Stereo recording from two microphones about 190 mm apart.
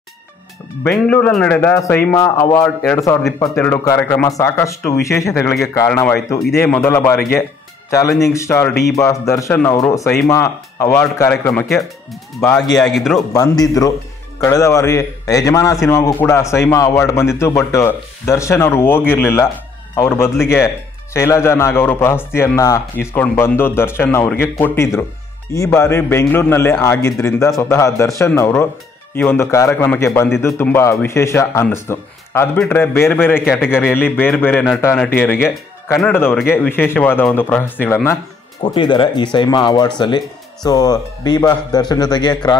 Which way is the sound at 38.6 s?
25° left (ahead or behind).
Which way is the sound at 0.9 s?
5° left (ahead or behind).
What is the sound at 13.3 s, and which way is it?
A man's voice, 20° left (ahead or behind).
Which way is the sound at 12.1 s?
Centre (ahead or behind).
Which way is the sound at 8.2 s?
15° left (ahead or behind).